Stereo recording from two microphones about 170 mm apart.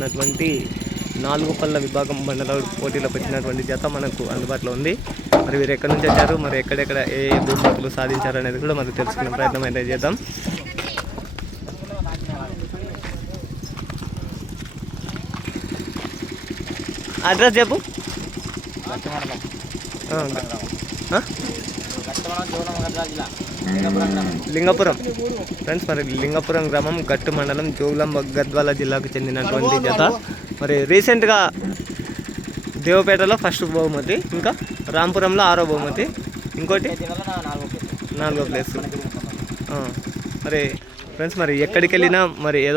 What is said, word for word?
అటువంటి నాలుగు పళ్ళ విభాగం బండల పోటీలకు వచ్చినటువంటి జత మనకు అందుబాటులో ఉంది. మరి వీరు ఎక్కడి నుంచి వచ్చారు, మరి ఎక్కడెక్కడ ఏ ఏ బహుమతులు సాధించారు అనేది కూడా మనం తెలుసుకునే ప్రయత్నం అయితే చేద్దాం. అడ్రస్ చెప్పు. లింగపురం ఫ్రెండ్స్, మరి లింగపురం గ్రామం గట్టు మండలం జోగులాంబ గద్వాల జిల్లాకు చెందినటువంటి జత. మరి రీసెంట్గా దేవపేటలో ఫస్ట్ బహుమతి, ఇంకా రాంపురంలో ఆరో బహుమతి, ఇంకోటి నాలుగో ప్లేస్. మరి ఫ్రెండ్స్ మరి ఎక్కడికి వెళ్ళినా మరి ఏదో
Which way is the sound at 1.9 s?
5° right (ahead or behind).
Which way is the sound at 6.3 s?
10° left (ahead or behind).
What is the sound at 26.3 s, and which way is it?
Speech, 20° left (ahead or behind).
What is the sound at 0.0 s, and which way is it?
Speech, 10° right (ahead or behind).